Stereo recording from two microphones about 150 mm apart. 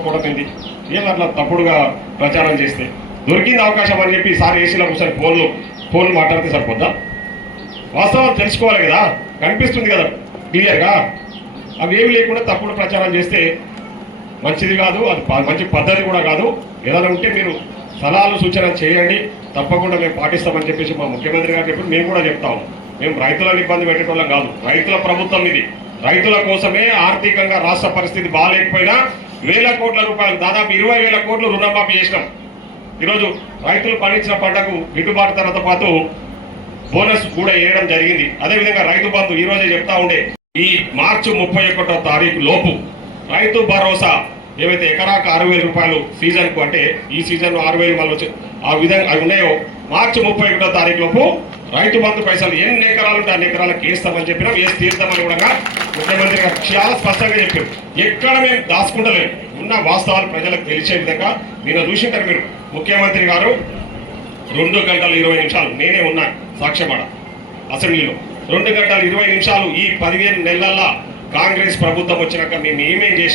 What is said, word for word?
ఏంది ఏమట్లా తప్పుడుగా ప్రచారం చేస్తే దొరికింది అవకాశం అని చెప్పి సార్ ఏసీలో ఒకసారి ఫోన్లు ఫోన్లు మాట్లాడితే సరిపోద్దా? వాస్తవం తెలుసుకోవాలి కదా, కనిపిస్తుంది కదా క్లియర్గా. అవి ఏమి లేకుండా తప్పుడు ప్రచారం చేస్తే మంచిది కాదు, అది మంచి పద్ధతి కూడా కాదు. ఏదైనా ఉంటే మీరు సలహాలు సూచనలు చేయండి, తప్పకుండా మేము పాటిస్తామని చెప్పేసి మా ముఖ్యమంత్రి గారు చెప్పి మేము కూడా చెప్తాము. మేము రైతులను ఇబ్బంది పెట్టేటోళ్ళం కాదు, రైతుల ప్రభుత్వం ఇది. రైతుల కోసమే ఆర్థికంగా రాష్ట్ర పరిస్థితి బాగాలేకపోయినా వేల కోట్ల రూపాయలు దాదాపు ఇరవై వేల కోట్లు రుణమాఫీ చేసినాం. ఈరోజు రైతులు పండించిన పంటకు గిట్టుబాటు ధరతో పాటు బోనస్ కూడా వేయడం జరిగింది. అదేవిధంగా రైతు బంధు ఈ రోజే చెప్తా ఉండే ఈ మార్చి ముప్పై ఒకటో తారీఖు లోపు రైతు భరోసా ఏవైతే ఎకరాకు ఆరు వేల రూపాయలు సీజన్కు అంటే ఈ సీజన్ ఆరు వేలు మళ్ళీ వచ్చి ఆ విధంగా అవి ఉన్నాయో మార్చి ముప్పై ఒకటో తారీఖు లోపు రైతు బంధు పైసలు ఎన్ని ఎకరాలు ఉంటే అన్ని ఎకరాలకు వేస్తామని చెప్పినా వేసి తీరుతామని కూడా ముఖ్యమంత్రి గారు చాలా స్పష్టంగా చెప్పారు. ఎక్కడ మేము దాచుకుంటలేము, ఉన్న వాస్తవాలు ప్రజలకు తెలిసే విధంగా నేను చూసింటారు. మీరు ముఖ్యమంత్రి గారు రెండు గంటల ఇరవై నిమిషాలు నేనే ఉన్నా సాక్ష్యపడ అసెంబ్లీలో రెండు గంటల ఇరవై నిమిషాలు ఈ పదిహేను నెలల కాంగ్రెస్ ప్రభుత్వం వచ్చినాక మేము ఏమేం చేసి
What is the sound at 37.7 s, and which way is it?
A man's voice, 60° left (ahead or behind).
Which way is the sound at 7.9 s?
65° left (ahead or behind).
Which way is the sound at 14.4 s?
60° left (ahead or behind).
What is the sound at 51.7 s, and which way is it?
A man's voice, 65° left (ahead or behind).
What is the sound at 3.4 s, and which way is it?
A man's voice, 60° left (ahead or behind).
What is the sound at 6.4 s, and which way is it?
A man's voice, 60° left (ahead or behind).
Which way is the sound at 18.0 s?
65° left (ahead or behind).